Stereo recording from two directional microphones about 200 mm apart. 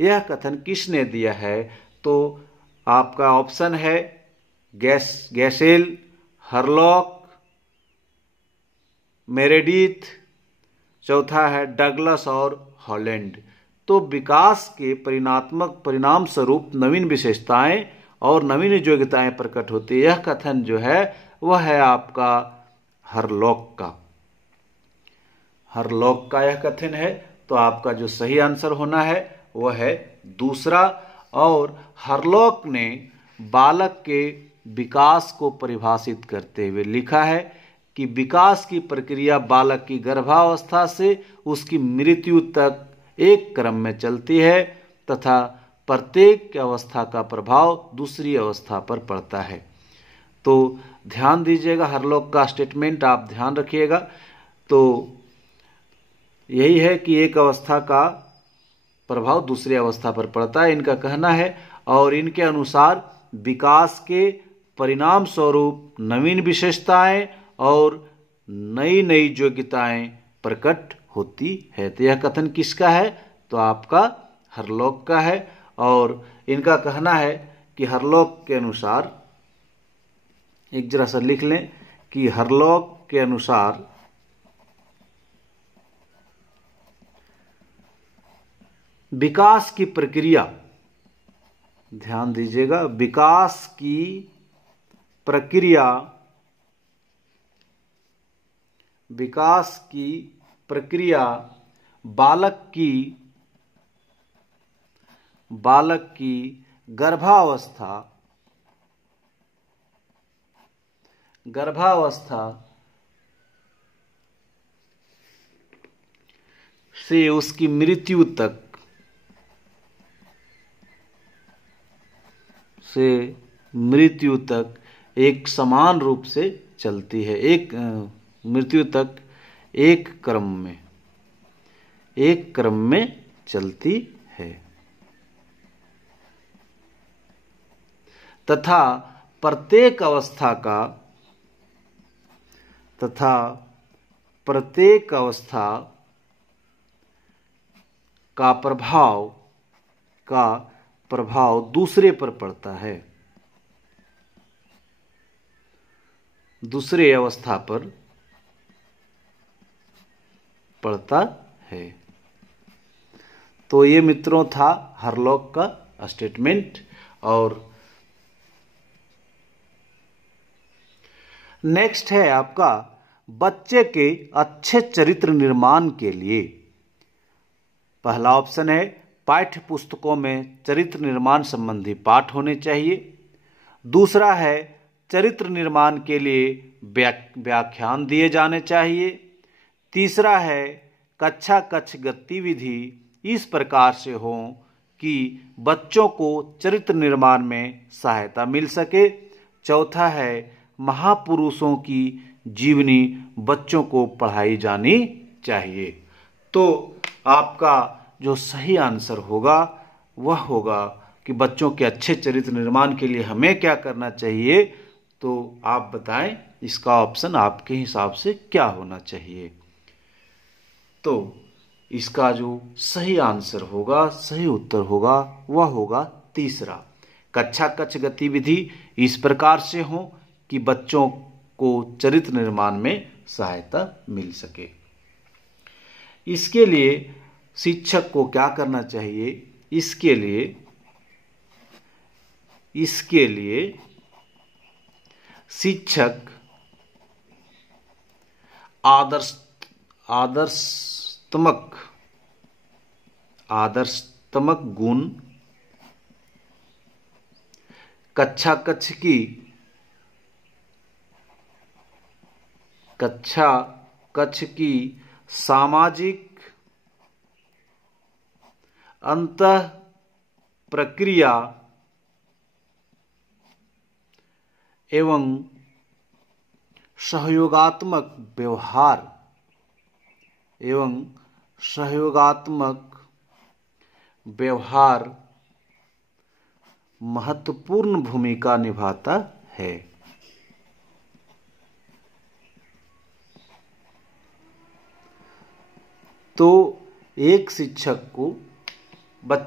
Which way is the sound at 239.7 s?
Centre (ahead or behind).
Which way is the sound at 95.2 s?
15° right (ahead or behind).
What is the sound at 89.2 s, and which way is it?
Speech, 10° right (ahead or behind).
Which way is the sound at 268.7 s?
10° right (ahead or behind).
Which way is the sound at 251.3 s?
Centre (ahead or behind).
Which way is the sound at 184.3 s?
15° right (ahead or behind).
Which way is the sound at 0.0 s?
15° right (ahead or behind).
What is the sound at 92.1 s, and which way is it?
A man's voice, 15° right (ahead or behind).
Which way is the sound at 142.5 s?
15° right (ahead or behind).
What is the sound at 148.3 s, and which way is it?
Speech, 5° right (ahead or behind).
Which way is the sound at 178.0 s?
15° right (ahead or behind).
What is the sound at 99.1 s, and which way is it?
A man's voice, 15° right (ahead or behind).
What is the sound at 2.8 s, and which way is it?
A man's voice, 10° right (ahead or behind).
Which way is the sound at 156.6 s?
Centre (ahead or behind).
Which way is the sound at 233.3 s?
15° left (ahead or behind).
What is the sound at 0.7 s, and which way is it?
Speech, centre (ahead or behind).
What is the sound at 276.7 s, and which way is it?
Speech, 10° right (ahead or behind).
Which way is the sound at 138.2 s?
Centre (ahead or behind).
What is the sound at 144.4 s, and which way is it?
Speech, 15° right (ahead or behind).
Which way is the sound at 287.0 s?
15° right (ahead or behind).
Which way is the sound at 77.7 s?
10° right (ahead or behind).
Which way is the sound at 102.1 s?
15° left (ahead or behind).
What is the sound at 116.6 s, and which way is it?
Speech, 5° right (ahead or behind).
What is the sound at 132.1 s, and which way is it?
Speech, centre (ahead or behind).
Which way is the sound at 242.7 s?
10° right (ahead or behind).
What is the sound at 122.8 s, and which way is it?
A man's voice, 10° right (ahead or behind).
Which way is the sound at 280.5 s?
20° right (ahead or behind).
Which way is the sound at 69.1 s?
5° right (ahead or behind).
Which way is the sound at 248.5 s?
Centre (ahead or behind).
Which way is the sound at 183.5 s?
15° right (ahead or behind).